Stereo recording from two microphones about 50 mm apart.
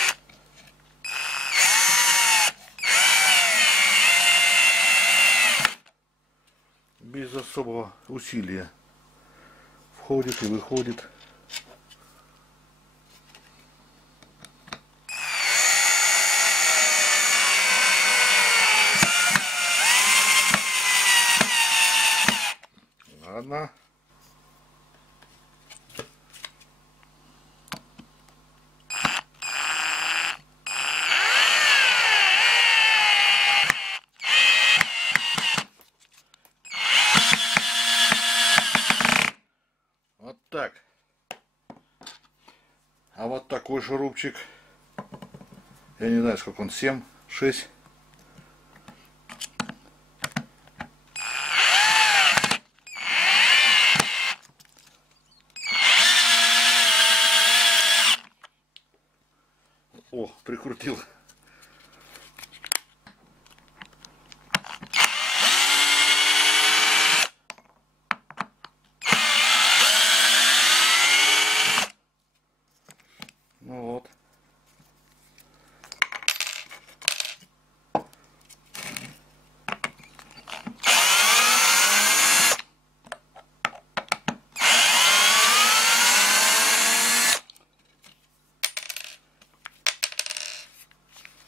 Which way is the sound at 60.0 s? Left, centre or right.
Left.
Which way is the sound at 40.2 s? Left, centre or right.
Centre.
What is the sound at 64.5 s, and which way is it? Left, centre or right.
Drill, centre.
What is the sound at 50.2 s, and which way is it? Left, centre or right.
Computer keyboard, centre.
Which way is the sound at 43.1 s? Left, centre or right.
Centre.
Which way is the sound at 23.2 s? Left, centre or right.
Centre.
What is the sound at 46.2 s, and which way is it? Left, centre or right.
Speech, centre.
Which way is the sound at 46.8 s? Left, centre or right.
Centre.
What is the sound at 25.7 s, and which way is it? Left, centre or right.
Shuffling cards, left.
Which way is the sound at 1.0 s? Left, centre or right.
Centre.